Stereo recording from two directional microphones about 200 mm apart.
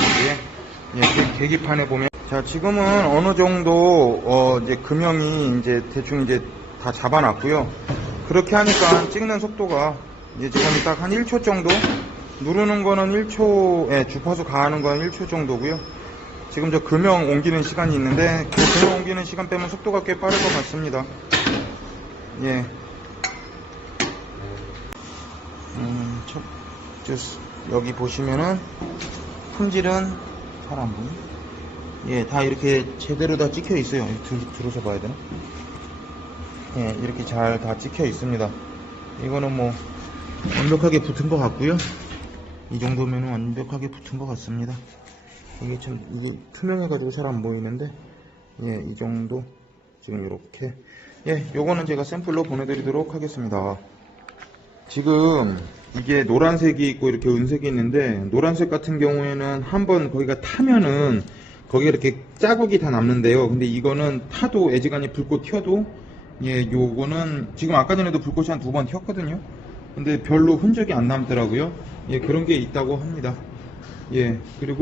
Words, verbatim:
예, 계기판에 보면 자 지금은 어느 정도 어 이제 금형이 이제 대충 이제 다 잡아놨고요. 그렇게 하니까 찍는 속도가 이제 지금 딱 한 일 초 정도, 누르는 거는 일 초, 예, 주파수 가하는 건 일 초 정도고요. 지금 저 금형 옮기는 시간이 있는데 그 금형 옮기는 시간 빼면 속도가 꽤 빠를 것 같습니다. 예. 음, 첫, 저, 여기 보시면은 품질은 잘 안 보네. 예, 다 이렇게 제대로 다 찍혀 있어요. 들, 들어서 봐야 되나? 예, 이렇게 잘 다 찍혀 있습니다. 이거는 뭐 완벽하게 붙은 것 같고요. 이 정도면 완벽하게 붙은 것 같습니다. 이게 참 이게 투명해가지고 잘 안 보이는데, 예, 이 정도 지금 이렇게. 예, 요거는 제가 샘플로 보내드리도록 하겠습니다. 지금 이게 노란색이 있고 이렇게 은색이 있는데, 노란색 같은 경우에는 한번 거기가 타면은 거기가 이렇게 자국이 다 남는데요. 근데 이거는 타도 애지간히 불꽃 튀어도, 예, 요거는 지금 아까 전에도 불꽃이 한 두 번 튀었거든요. 근데 별로 흔적이 안 남더라고요. 예, 그런 게 있다고 합니다. 예, 그리고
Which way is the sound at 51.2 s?
Centre (ahead or behind).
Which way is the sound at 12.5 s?
Centre (ahead or behind).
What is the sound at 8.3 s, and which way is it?
A man's voice, 15° right (ahead or behind).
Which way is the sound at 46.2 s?
20° right (ahead or behind).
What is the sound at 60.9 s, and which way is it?
Speech, 10° left (ahead or behind).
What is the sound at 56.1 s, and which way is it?
A man's voice, 5° right (ahead or behind).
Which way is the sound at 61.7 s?
10° right (ahead or behind).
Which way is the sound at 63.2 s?
10° right (ahead or behind).